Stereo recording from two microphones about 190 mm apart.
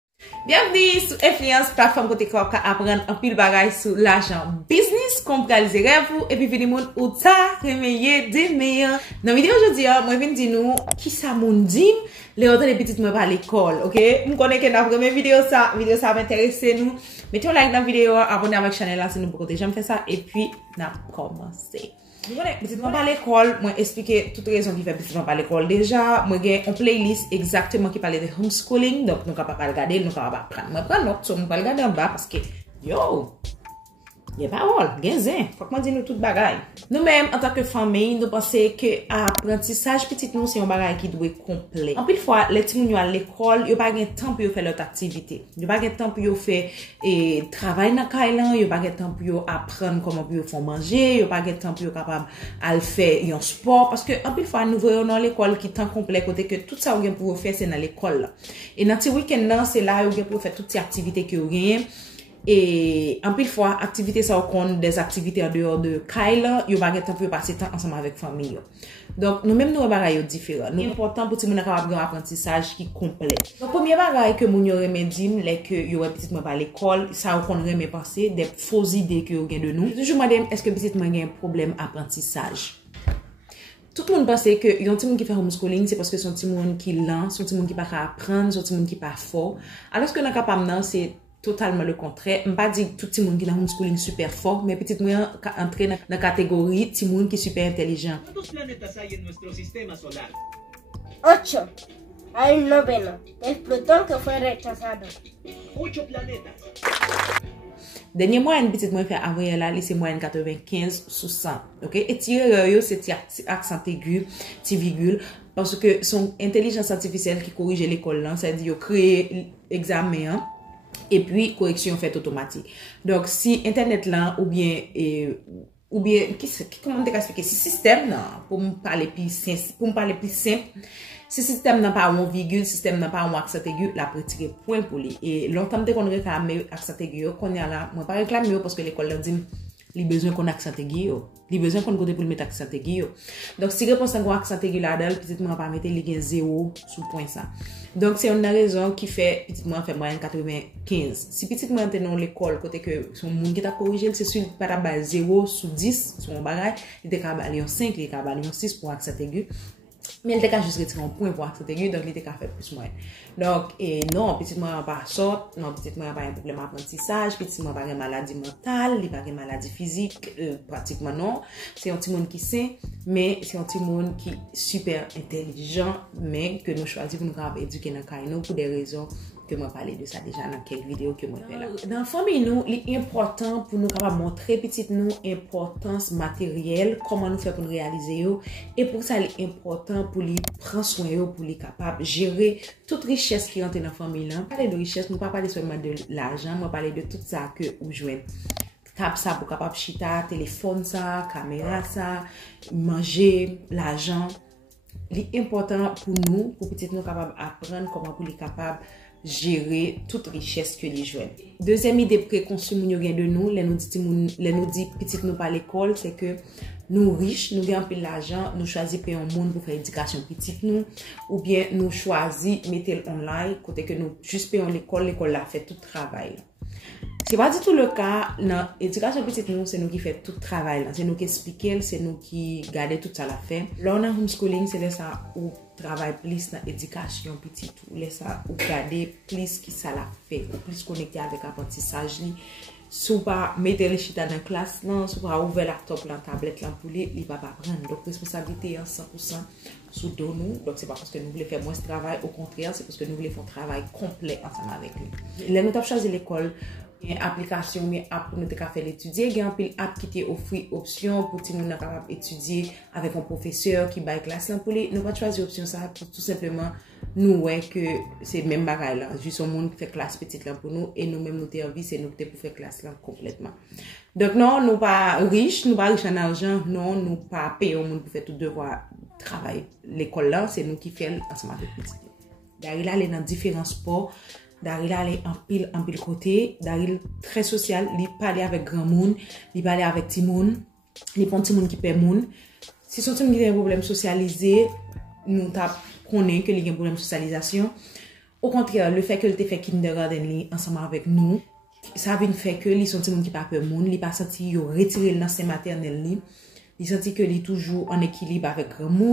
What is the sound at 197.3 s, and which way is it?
Speech, centre (ahead or behind).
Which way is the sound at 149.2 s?
Centre (ahead or behind).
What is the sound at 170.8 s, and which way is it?
Speech, centre (ahead or behind).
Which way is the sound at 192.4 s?
Centre (ahead or behind).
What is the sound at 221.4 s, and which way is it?
Speech, centre (ahead or behind).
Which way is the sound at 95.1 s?
Centre (ahead or behind).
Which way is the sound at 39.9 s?
45° left (ahead or behind).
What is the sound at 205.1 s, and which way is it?
Speech, centre (ahead or behind).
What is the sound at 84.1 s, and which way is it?
Speech, centre (ahead or behind).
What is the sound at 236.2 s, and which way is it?
Speech, 5° left (ahead or behind).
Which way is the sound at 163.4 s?
Centre (ahead or behind).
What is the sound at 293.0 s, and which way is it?
A woman's voice, 5° left (ahead or behind).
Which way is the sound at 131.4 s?
5° left (ahead or behind).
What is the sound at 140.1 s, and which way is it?
Speech, centre (ahead or behind).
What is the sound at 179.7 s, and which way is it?
Speech, centre (ahead or behind).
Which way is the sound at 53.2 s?
Centre (ahead or behind).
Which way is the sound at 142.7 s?
5° left (ahead or behind).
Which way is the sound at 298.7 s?
5° left (ahead or behind).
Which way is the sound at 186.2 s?
5° left (ahead or behind).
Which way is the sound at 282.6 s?
Centre (ahead or behind).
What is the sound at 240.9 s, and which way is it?
Speech, centre (ahead or behind).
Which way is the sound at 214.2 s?
Centre (ahead or behind).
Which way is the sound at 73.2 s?
Centre (ahead or behind).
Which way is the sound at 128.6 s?
5° left (ahead or behind).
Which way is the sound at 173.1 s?
5° left (ahead or behind).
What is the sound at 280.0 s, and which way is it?
Speech, 5° left (ahead or behind).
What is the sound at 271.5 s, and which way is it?
Speech, 5° left (ahead or behind).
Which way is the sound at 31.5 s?
5° left (ahead or behind).